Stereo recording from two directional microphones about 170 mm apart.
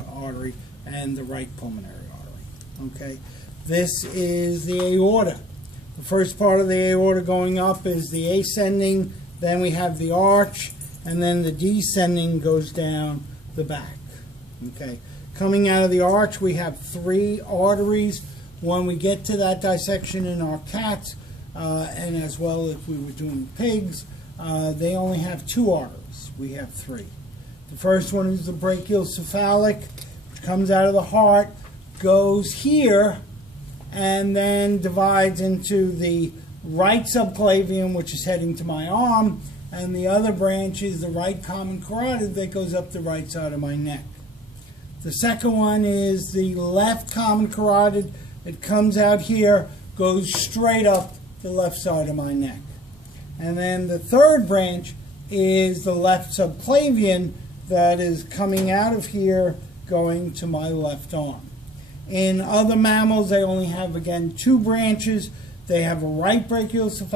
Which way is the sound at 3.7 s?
30° left (ahead or behind).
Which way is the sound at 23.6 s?
25° left (ahead or behind).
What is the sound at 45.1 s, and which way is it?
Speech, 25° left (ahead or behind).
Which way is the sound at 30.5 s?
30° left (ahead or behind).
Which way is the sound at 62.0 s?
25° left (ahead or behind).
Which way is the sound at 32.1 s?
30° left (ahead or behind).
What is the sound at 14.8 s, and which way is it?
Speech, 25° left (ahead or behind).